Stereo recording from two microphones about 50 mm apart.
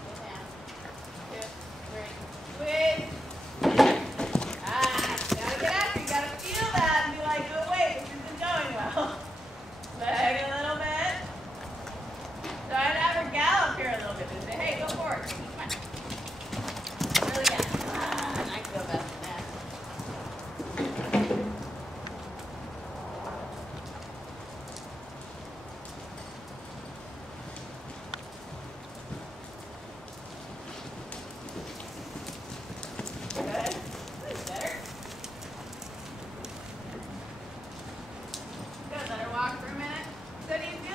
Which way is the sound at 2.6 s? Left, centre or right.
Centre.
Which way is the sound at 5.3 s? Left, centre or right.
Centre.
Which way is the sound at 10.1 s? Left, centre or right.
Centre.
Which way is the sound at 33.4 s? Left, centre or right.
Centre.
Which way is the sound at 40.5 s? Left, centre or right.
Centre.